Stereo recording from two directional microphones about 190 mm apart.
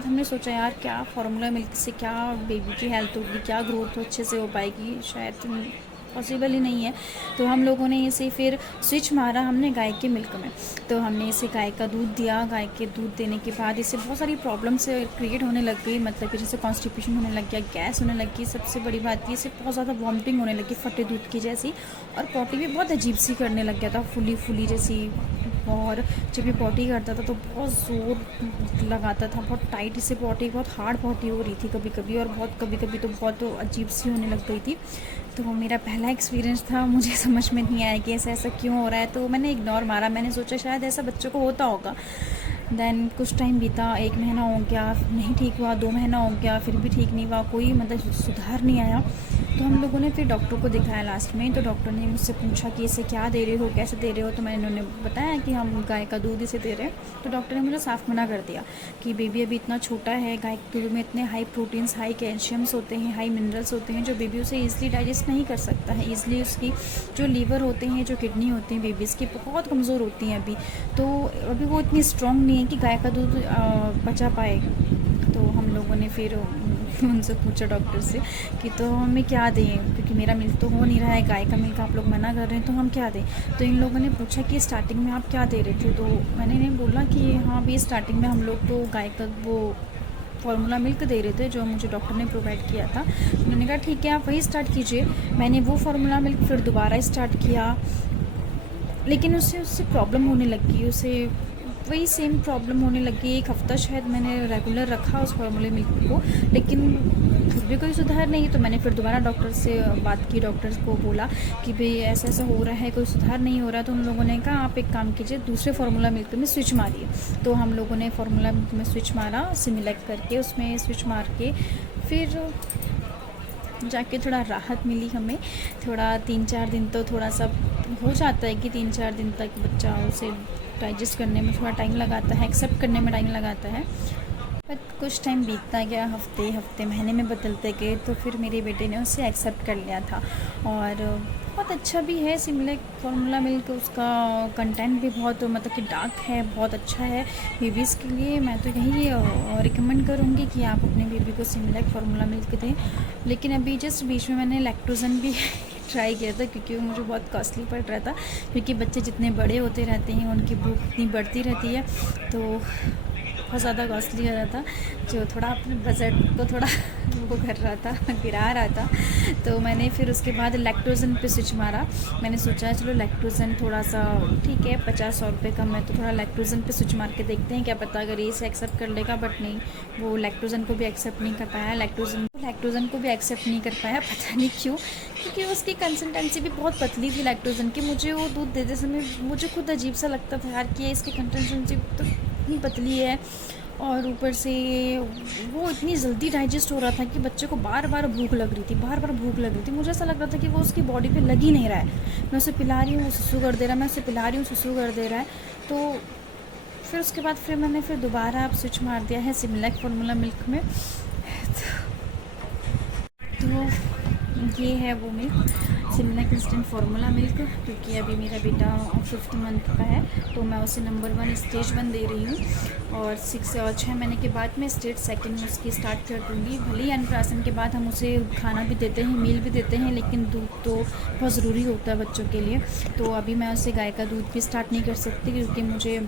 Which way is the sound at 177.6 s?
5° right (ahead or behind).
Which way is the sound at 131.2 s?
Centre (ahead or behind).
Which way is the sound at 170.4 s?
5° right (ahead or behind).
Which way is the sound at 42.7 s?
10° right (ahead or behind).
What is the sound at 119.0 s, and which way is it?
Speech, 5° right (ahead or behind).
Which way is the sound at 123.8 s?
5° right (ahead or behind).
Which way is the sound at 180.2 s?
Centre (ahead or behind).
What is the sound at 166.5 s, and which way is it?
A woman's voice, centre (ahead or behind).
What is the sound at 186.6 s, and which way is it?
A woman's voice, 5° right (ahead or behind).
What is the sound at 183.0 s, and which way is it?
A woman's voice, 5° right (ahead or behind).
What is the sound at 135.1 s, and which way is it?
A woman's voice, 5° right (ahead or behind).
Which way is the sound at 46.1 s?
10° right (ahead or behind).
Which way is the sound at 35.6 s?
5° right (ahead or behind).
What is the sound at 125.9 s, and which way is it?
Speech, 5° right (ahead or behind).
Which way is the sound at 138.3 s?
5° right (ahead or behind).